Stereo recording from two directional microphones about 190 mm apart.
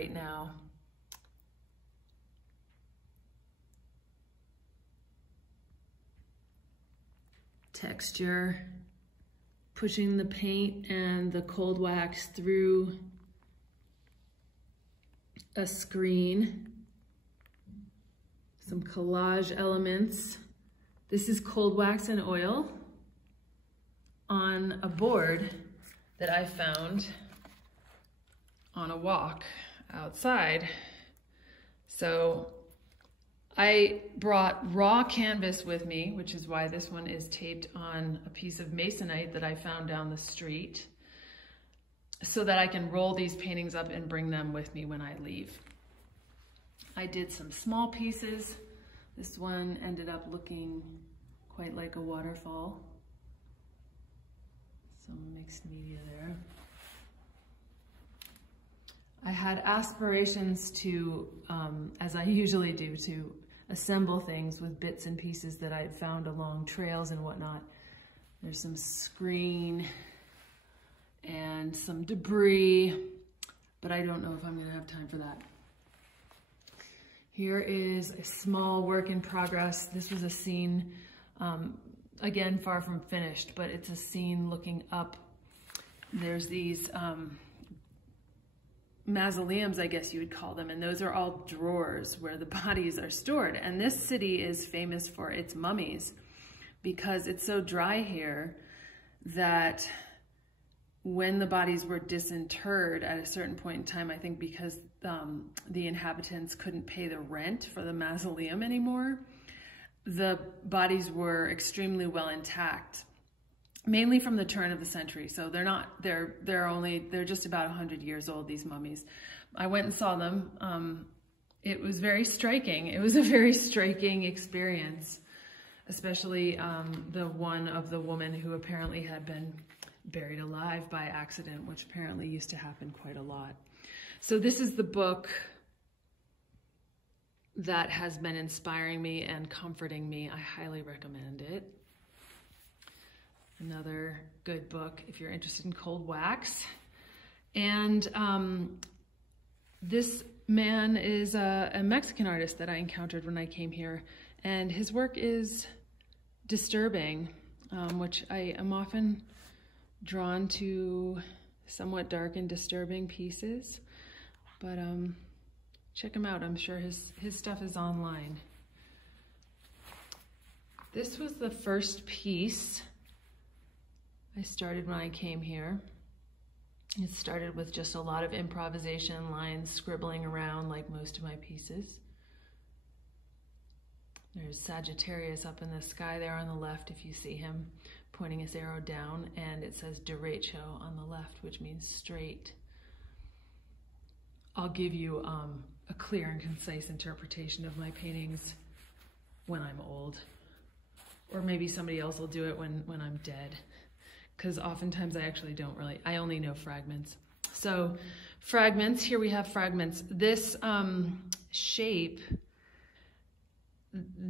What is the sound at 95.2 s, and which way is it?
A woman's voice, 15° right (ahead or behind).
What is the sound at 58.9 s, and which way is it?
A woman's voice, 20° right (ahead or behind).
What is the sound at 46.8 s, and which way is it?
A woman's voice, 10° right (ahead or behind).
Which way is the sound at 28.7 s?
5° right (ahead or behind).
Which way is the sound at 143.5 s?
10° right (ahead or behind).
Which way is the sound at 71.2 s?
10° right (ahead or behind).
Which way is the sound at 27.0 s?
5° right (ahead or behind).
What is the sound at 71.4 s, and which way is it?
Speech, 10° right (ahead or behind).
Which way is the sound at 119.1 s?
10° right (ahead or behind).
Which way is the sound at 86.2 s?
10° right (ahead or behind).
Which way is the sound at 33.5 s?
5° right (ahead or behind).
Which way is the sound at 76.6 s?
15° right (ahead or behind).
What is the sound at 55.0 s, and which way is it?
Speech, 15° right (ahead or behind).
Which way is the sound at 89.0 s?
10° right (ahead or behind).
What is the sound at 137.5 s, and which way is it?
A woman's voice, 5° right (ahead or behind).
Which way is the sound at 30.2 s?
5° right (ahead or behind).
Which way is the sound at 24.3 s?
10° right (ahead or behind).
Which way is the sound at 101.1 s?
10° right (ahead or behind).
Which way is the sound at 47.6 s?
10° right (ahead or behind).